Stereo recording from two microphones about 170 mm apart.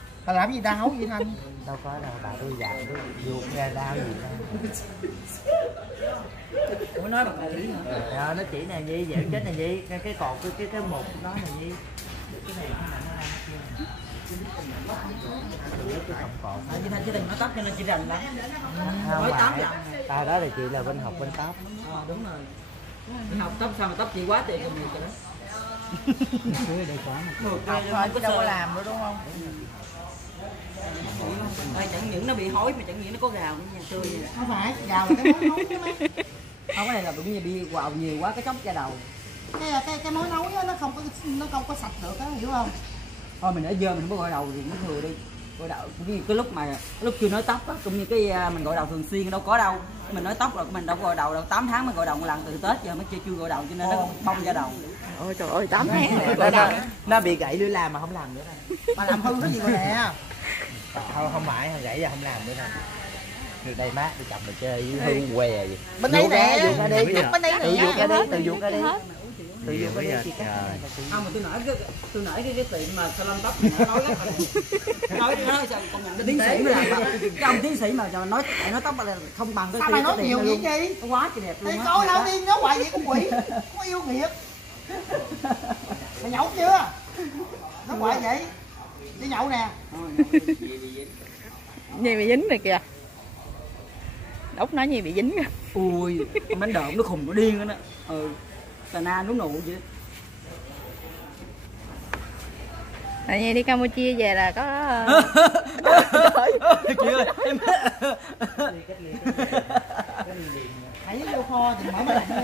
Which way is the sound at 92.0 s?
10° right (ahead or behind).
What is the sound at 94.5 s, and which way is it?
Speech, 10° right (ahead or behind).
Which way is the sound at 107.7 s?
Centre (ahead or behind).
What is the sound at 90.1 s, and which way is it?
Speech, centre (ahead or behind).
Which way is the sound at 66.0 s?
Centre (ahead or behind).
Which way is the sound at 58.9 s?
20° left (ahead or behind).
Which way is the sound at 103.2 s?
5° left (ahead or behind).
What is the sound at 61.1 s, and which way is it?
Speech, 40° right (ahead or behind).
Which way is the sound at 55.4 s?
20° right (ahead or behind).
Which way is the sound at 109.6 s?
Centre (ahead or behind).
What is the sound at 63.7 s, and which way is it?
Speech, 25° right (ahead or behind).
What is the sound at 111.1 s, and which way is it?
Speech, 35° left (ahead or behind).